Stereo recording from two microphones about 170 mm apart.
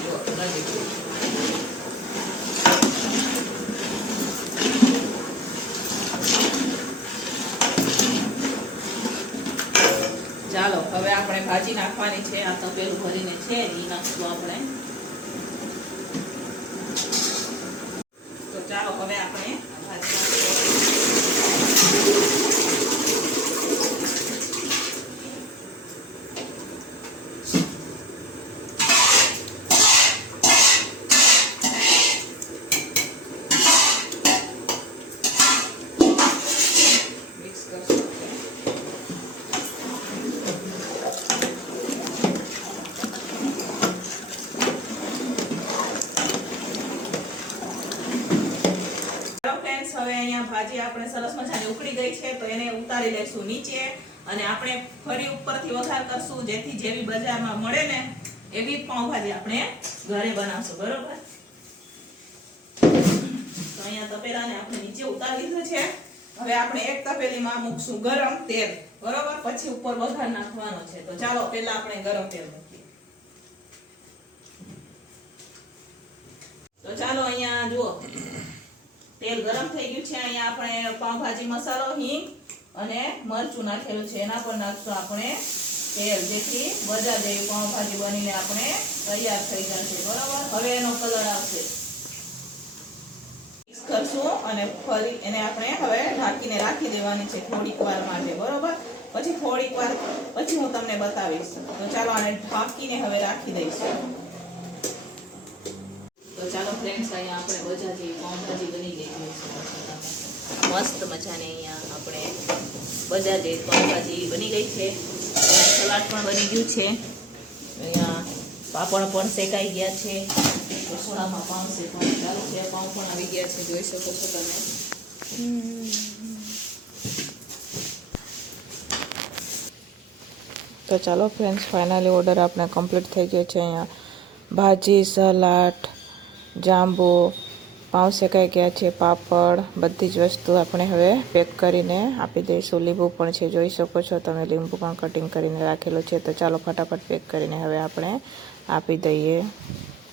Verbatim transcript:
ચાલો હવે આપણે ભાજી નાખવાની છે. આ તપેલું ભરીને છે એ નાખશું આપણે. તો ચાલો હવે આપણે ભાજી હવે અહીંયા ભાજી આપણે સરસ મજાની ઉકળી ગઈ છે તો એને ઉતારી લઈશું નીચે અને આપણે ફરી ઉપરથી વઘાર કરશું જેથી જેવી બજારમાં મળે ને એવી પાઉંભાજી આપણે ઘરે બનાવશું. બરોબર? તો અહીંયા તપેલાને આપણે નીચે ઉતારી લીધું છે. હવે આપણે એક તપેલીમાં મૂકશું ગરમ તેલ. બરોબર? પછી ઉપર વઘાર નાખવાનો છે. તો ચાલો પહેલા આપણે ગરમ તેલ મૂકીએ. તો ચાલો અહીંયા જુઓ તેલ ગરમ થઈ ગયું છે. અહીંયા આપણે પાઉંભાજી મસાલો, હિંગ અને મરચું નાખેલું છે. એના પર નાખશું આપણે તેલ જેથી બજાર જેવી પાઉંભાજી બનીને આપણે તૈયાર થઈ જશે. બરોબર? હવે એનો કલર આવશે. મિક્સ કરશું અને ફરી એને આપણે હવે ઢાંકીને રાખી દેવાની છે થોડીક વાર માટે. બરોબર? પછી થોડીક વાર પછી હું તમને બતાવીશ. તો ચાલો આને ઢાંકીને હવે રાખી દઈશું. તો ચાલો ફ્રેન્ડ્સ અહીંયા આપણે બજાજી પાઉંભાજી બની ગઈ છે. મસ્ત મજાની અહીંયા આપણે બજાજી પાઉંભાજી બની ગઈ છે. સલાડ પણ બની ગયું છે. અહીંયા પાપડ પણ શેકાઈ ગયા છે. રસોડામાં પાઉં શેકવાનું ચાલુ છે. પાઉં પણ આવી ગયા છે, જોઈ શકો છો તમે. તો ચાલો ફ્રેન્ડ્સ ફાઇનલી ઓર્ડર આપણે કમ્પ્લીટ થઈ ગયો છે. અહીંયા ભાજી, સલાડ, જાંબુ, પાઉં શેકાઈ ગયા છે, પાપડ, બધી જ વસ્તુ આપણે હવે પેક કરીને આપી દઈશું. લીંબુ પણ છે, જોઈ શકો છો તમે. લીંબુ પણ કટિંગ કરીને રાખેલું છે. તો ચાલો ફટાફટ પેક કરીને હવે આપણે આપી દઈએ.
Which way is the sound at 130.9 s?
25° right (ahead or behind).